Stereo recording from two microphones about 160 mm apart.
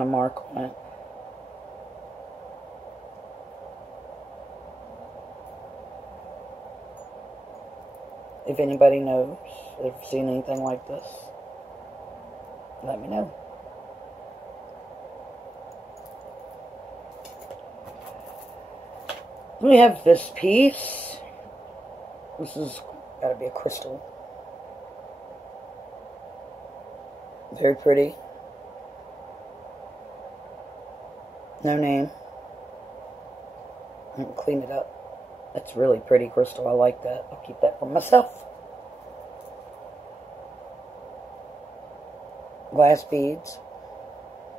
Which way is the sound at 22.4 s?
10° left (ahead or behind).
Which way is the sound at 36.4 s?
10° left (ahead or behind).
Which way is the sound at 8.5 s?
5° left (ahead or behind).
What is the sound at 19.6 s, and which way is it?
Speech, 10° left (ahead or behind).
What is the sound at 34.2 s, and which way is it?
Speech, 15° left (ahead or behind).